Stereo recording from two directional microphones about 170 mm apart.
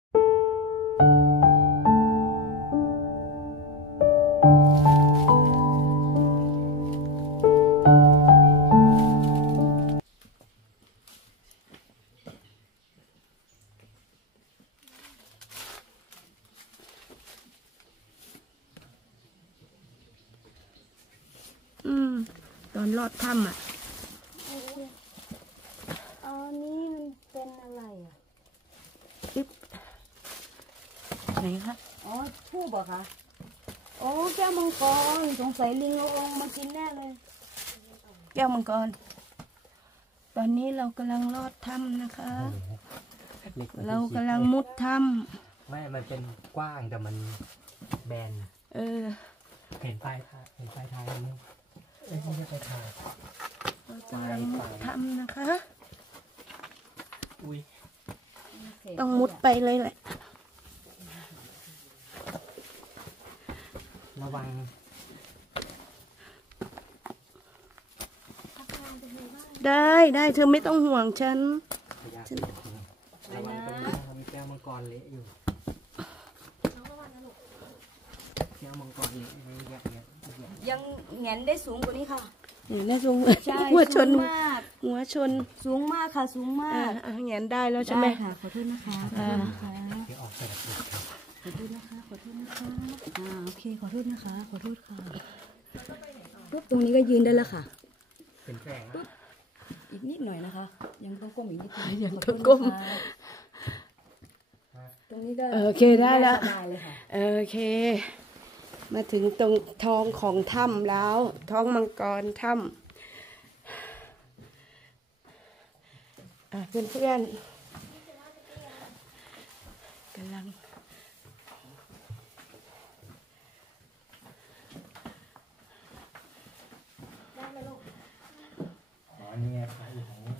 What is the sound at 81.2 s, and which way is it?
Speech, 10° right (ahead or behind).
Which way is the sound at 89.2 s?
10° left (ahead or behind).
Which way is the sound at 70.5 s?
5° right (ahead or behind).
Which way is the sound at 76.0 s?
5° right (ahead or behind).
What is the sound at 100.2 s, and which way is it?
Speech, 50° left (ahead or behind).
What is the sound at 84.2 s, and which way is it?
Speech, 25° right (ahead or behind).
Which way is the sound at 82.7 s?
25° left (ahead or behind).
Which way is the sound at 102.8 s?
20° left (ahead or behind).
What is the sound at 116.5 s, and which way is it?
Speech, centre (ahead or behind).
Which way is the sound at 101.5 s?
20° left (ahead or behind).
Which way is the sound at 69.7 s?
15° left (ahead or behind).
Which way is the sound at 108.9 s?
20° right (ahead or behind).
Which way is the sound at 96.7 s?
50° left (ahead or behind).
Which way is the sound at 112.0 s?
5° left (ahead or behind).